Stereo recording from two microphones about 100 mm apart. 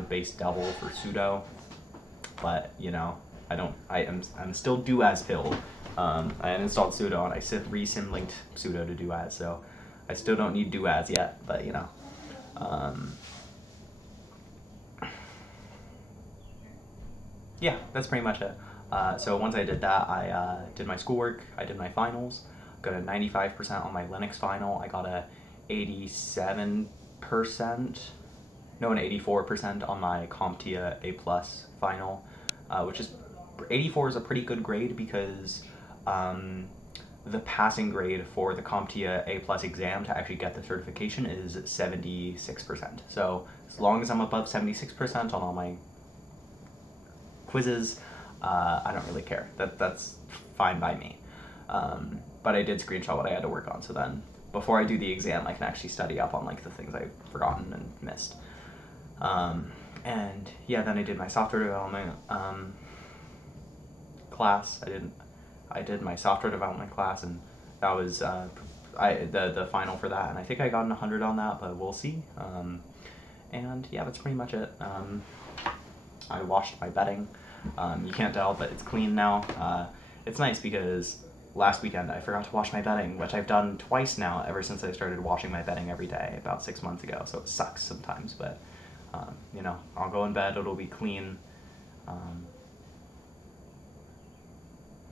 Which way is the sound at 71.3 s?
15° left (ahead or behind).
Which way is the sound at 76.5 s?
20° left (ahead or behind).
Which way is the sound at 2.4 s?
15° left (ahead or behind).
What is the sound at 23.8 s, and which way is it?
Speech, 15° left (ahead or behind).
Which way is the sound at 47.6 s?
20° left (ahead or behind).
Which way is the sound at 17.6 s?
15° left (ahead or behind).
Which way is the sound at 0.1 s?
10° left (ahead or behind).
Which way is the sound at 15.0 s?
15° left (ahead or behind).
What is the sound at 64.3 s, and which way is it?
Speech, 15° left (ahead or behind).